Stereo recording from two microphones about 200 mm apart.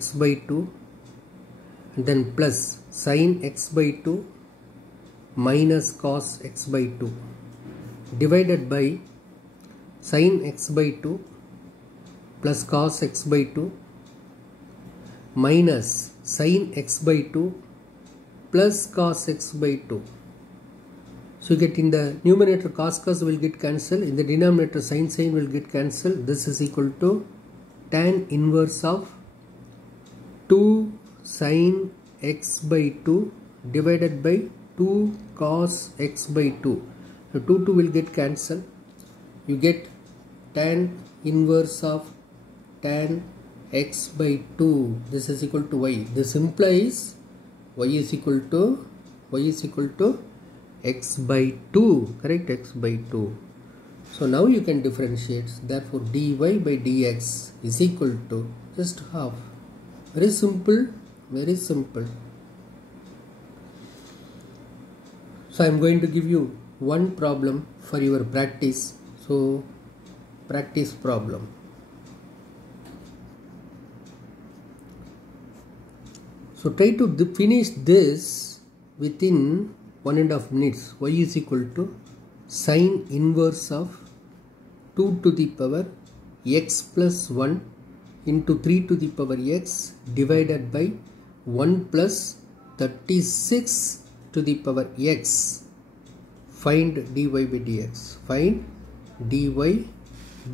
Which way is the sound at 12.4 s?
15° left (ahead or behind).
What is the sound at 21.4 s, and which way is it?
Speech, 15° left (ahead or behind).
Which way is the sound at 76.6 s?
20° left (ahead or behind).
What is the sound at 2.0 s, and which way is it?
A woman's voice, 10° left (ahead or behind).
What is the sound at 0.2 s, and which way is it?
A woman's voice, 10° left (ahead or behind).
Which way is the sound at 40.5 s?
25° left (ahead or behind).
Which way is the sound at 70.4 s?
20° left (ahead or behind).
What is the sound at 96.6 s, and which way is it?
Speech, 15° left (ahead or behind).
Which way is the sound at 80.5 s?
15° left (ahead or behind).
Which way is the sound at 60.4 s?
20° left (ahead or behind).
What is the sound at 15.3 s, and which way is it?
A woman's voice, 15° left (ahead or behind).